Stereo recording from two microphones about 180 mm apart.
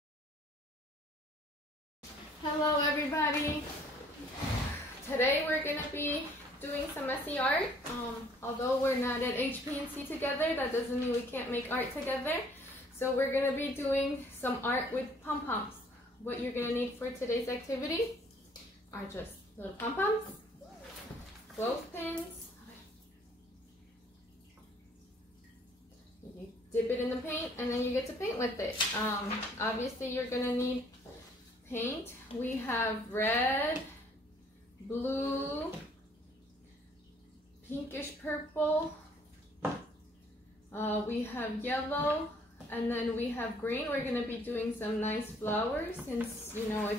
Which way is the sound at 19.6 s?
10° left (ahead or behind).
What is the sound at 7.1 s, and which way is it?
A woman's voice, 10° left (ahead or behind).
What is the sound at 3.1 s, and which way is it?
A woman's voice, 15° left (ahead or behind).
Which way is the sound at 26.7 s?
10° left (ahead or behind).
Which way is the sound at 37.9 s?
10° left (ahead or behind).